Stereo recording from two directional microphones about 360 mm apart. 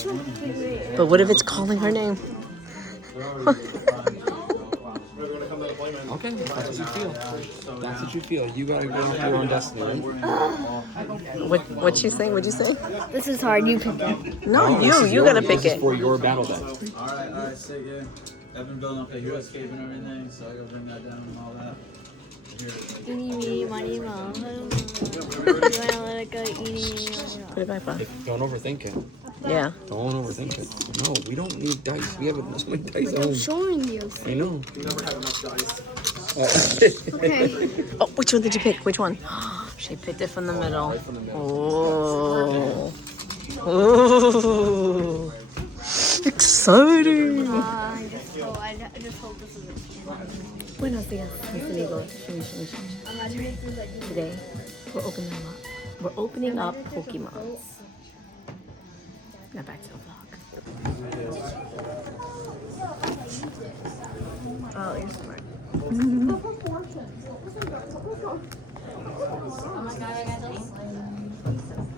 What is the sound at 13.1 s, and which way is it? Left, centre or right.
Speech, centre.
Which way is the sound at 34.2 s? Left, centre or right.
Right.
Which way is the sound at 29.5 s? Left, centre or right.
Centre.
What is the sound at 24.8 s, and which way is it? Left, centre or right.
Mechanisms, centre.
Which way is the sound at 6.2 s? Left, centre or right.
Centre.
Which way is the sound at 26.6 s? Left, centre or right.
Centre.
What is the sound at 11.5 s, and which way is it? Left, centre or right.
Speech, centre.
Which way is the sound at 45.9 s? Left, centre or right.
Centre.